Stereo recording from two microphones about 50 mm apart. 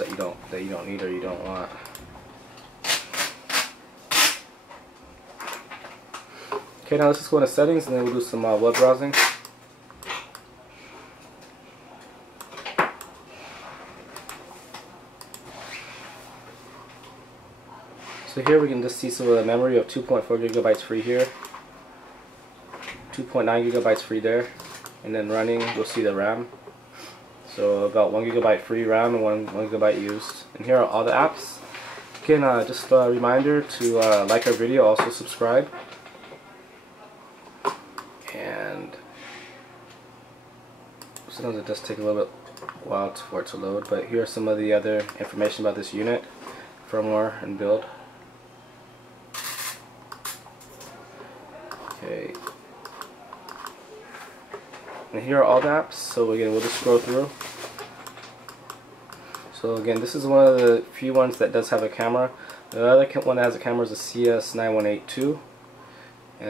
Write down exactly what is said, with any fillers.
that you don't that you don't need or you don't want. Okay, now let's just go into settings and then we'll do some uh, web browsing. So here we can just see some of the memory of two point four gigabytes free here, two point nine gigabytes free there, and then running we'll see the RAM. So about one gigabyte free RAM and one, one gigabyte used. And here are all the apps. Again, uh, just a reminder to uh, like our video, also subscribe. And sometimes it does take a little bit while for it to load, but here are some of the other information about this unit, firmware and build. Okay. And here are all the apps, so again we'll just scroll through. So again, this is one of the few ones that does have a camera. The other one that has a camera is the C S nine one eight two.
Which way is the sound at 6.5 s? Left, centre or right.
Right.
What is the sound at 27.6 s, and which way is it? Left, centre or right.
Speech, right.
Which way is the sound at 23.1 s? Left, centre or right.
Right.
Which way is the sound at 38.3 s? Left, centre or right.
Centre.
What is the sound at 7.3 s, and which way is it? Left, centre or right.
Speech, right.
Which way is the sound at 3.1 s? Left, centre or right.
Centre.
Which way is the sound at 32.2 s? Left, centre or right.
Right.